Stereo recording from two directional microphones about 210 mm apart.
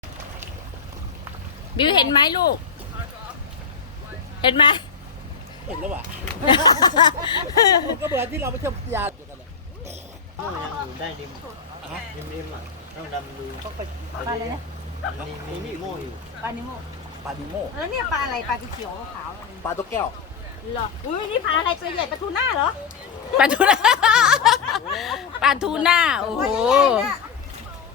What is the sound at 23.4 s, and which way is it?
Speech, 5° right (ahead or behind).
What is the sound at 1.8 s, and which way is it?
Speech, 20° left (ahead or behind).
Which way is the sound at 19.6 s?
10° left (ahead or behind).